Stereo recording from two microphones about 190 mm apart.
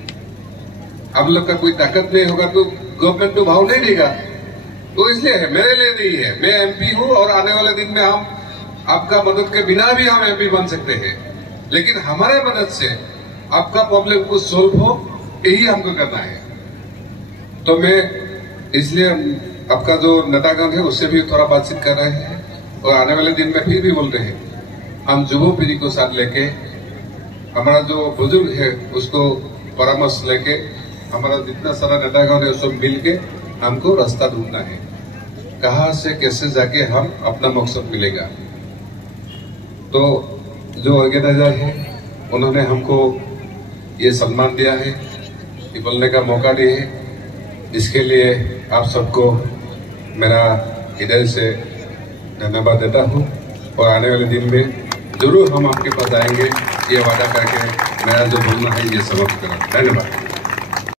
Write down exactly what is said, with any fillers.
आप लोग का कोई ताकत नहीं होगा तो गवर्नमेंट तो भाव नहीं देगा, तो इसलिए है, मेरे लिए नहीं है। मैं एमपी हूं और आने वाले दिन में हम आपका मदद के बिना भी हम एमपी बन सकते हैं, लेकिन हमारे मदद से आपका प्रॉब्लम को सोल्व हो, यही हमको करना है। तो मैं इसलिए आपका जो नेतागण है उससे भी थोड़ा बातचीत कर रहे हैं और आने वाले दिन में फिर भी बोल रहे हैं, हम युवा पीढ़ी को साथ लेके, हमारा जो बुजुर्ग है उसको परामर्श लेके, हमारा जितना सारा नेतागण है सब मिल के हमको रास्ता ढूंढना है, कहां से कैसे जाके हम अपना मकसद मिलेगा। तो जो ऑर्गेनाइजर है उन्होंने हमको ये सम्मान दिया है, ये बोलने का मौका दिया है, इसके लिए आप सबको मेरा हृदय से धन्यवाद देता हूँ। और आने वाले दिन में जरूर हम आपके पास आएंगे, ये वादा करके मेरा जो बोलना है ये समाप्त करा। धन्यवाद।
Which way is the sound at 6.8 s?
20° left (ahead or behind).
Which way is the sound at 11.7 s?
60° left (ahead or behind).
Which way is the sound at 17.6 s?
60° left (ahead or behind).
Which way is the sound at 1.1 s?
55° left (ahead or behind).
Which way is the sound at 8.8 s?
60° left (ahead or behind).